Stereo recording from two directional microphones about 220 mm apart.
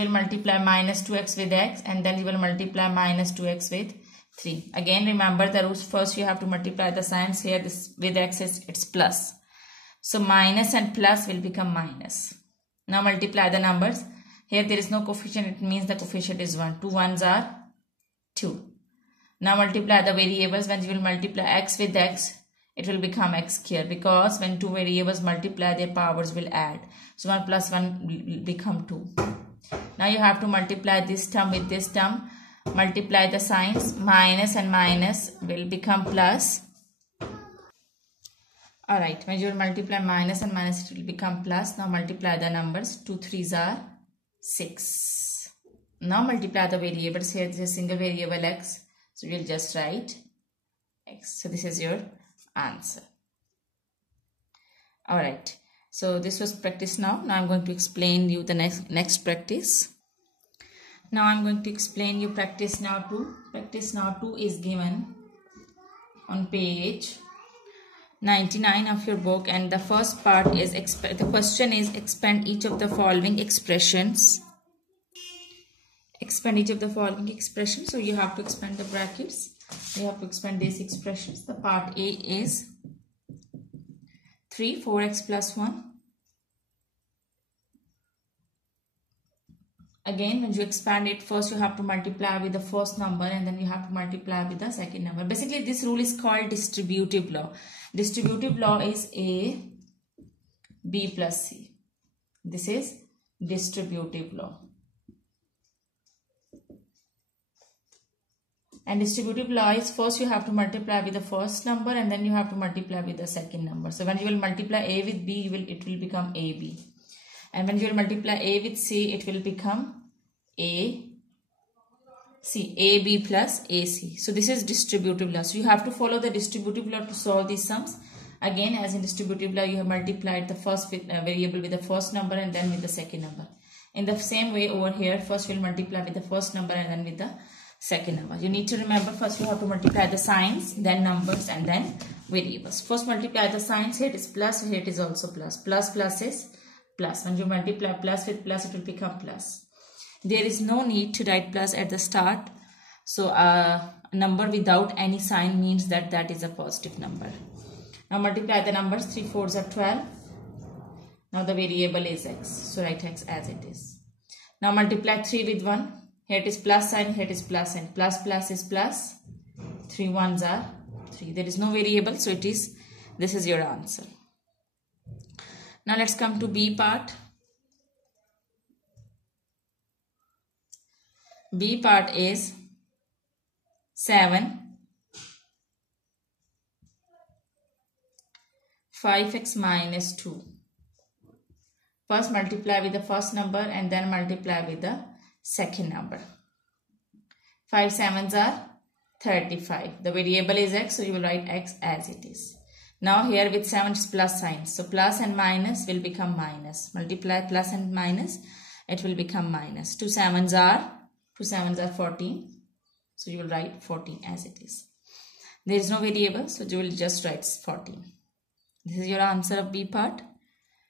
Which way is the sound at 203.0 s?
45° left (ahead or behind).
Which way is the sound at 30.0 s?
40° left (ahead or behind).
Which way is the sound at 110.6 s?
40° left (ahead or behind).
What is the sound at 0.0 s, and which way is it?
A woman's voice, 35° left (ahead or behind).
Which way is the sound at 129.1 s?
45° left (ahead or behind).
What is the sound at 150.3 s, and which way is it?
A woman's voice, 45° left (ahead or behind).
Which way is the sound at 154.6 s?
45° left (ahead or behind).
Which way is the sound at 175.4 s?
50° left (ahead or behind).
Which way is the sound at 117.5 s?
45° left (ahead or behind).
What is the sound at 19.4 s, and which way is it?
A woman's voice, 40° left (ahead or behind).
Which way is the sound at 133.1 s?
45° left (ahead or behind).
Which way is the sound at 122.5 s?
40° left (ahead or behind).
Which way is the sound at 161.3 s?
45° left (ahead or behind).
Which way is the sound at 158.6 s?
45° left (ahead or behind).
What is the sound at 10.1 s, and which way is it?
A woman's voice, 40° left (ahead or behind).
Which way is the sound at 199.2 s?
45° left (ahead or behind).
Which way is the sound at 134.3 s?
45° left (ahead or behind).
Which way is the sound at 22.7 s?
40° left (ahead or behind).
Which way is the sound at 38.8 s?
45° left (ahead or behind).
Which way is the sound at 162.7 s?
45° left (ahead or behind).